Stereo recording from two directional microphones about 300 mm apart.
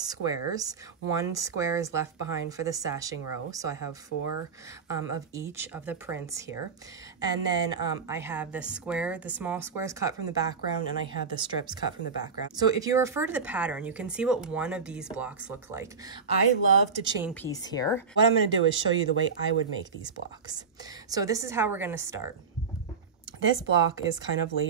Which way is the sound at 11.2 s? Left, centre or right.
Left.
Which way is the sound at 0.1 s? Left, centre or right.
Centre.